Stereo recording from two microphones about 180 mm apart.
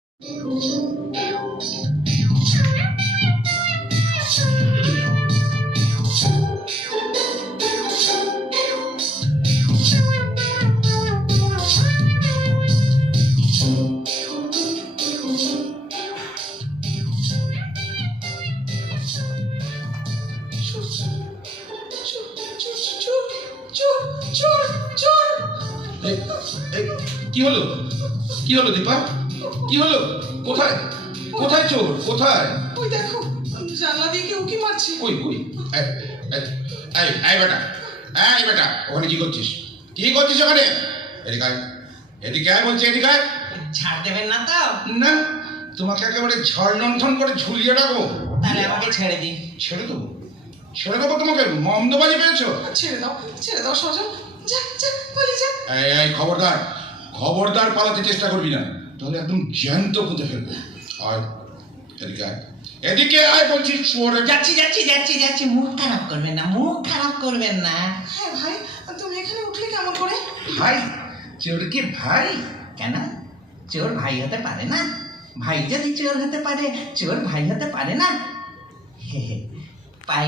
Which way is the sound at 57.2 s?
30° right (ahead or behind).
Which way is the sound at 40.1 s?
25° right (ahead or behind).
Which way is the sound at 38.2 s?
30° right (ahead or behind).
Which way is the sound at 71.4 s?
25° right (ahead or behind).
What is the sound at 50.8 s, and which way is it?
A man's voice, 30° right (ahead or behind).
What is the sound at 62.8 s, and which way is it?
A woman's voice, 30° right (ahead or behind).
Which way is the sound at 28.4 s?
30° right (ahead or behind).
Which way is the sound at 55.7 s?
30° right (ahead or behind).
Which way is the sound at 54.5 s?
25° right (ahead or behind).